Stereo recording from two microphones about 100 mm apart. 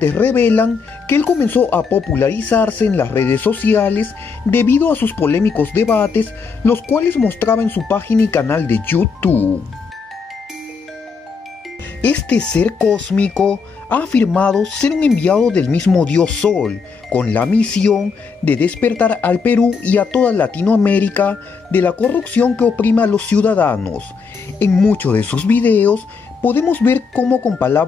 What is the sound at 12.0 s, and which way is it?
Speech, 15° left (ahead or behind).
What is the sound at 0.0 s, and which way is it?
Speech, 20° left (ahead or behind).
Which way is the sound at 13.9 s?
15° left (ahead or behind).